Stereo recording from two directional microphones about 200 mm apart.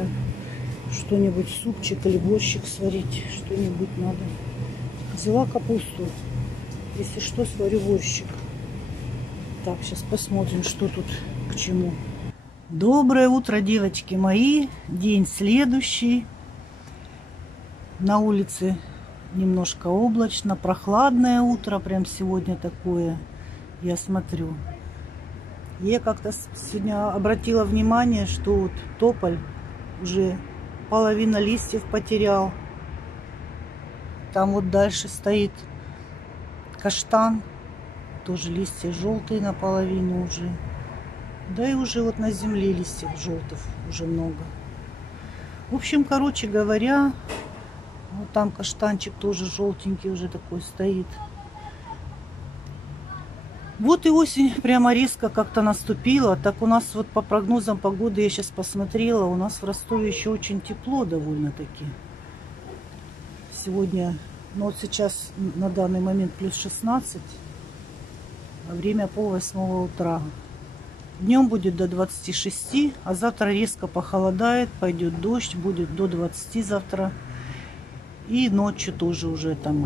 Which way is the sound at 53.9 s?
Centre (ahead or behind).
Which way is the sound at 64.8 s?
20° right (ahead or behind).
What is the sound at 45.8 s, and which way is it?
Speech, centre (ahead or behind).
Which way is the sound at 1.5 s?
15° left (ahead or behind).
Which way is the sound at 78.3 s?
5° right (ahead or behind).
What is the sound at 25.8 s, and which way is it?
Speech, 10° right (ahead or behind).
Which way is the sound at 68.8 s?
5° right (ahead or behind).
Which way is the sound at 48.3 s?
Centre (ahead or behind).